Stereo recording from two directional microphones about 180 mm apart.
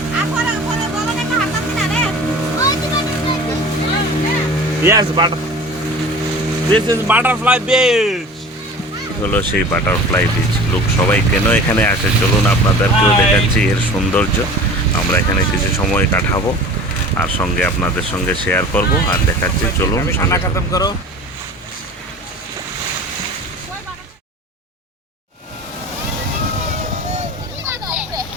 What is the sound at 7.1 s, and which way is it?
Speech, 10° right (ahead or behind).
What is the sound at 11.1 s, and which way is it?
Speech, 10° left (ahead or behind).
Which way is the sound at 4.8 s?
20° right (ahead or behind).